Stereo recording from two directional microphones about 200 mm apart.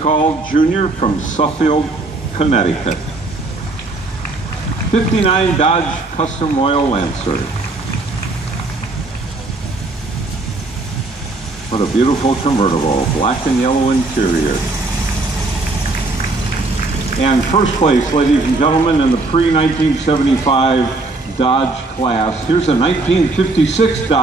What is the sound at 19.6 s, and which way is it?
Speech, 30° left (ahead or behind).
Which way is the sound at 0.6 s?
30° left (ahead or behind).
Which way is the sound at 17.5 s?
25° left (ahead or behind).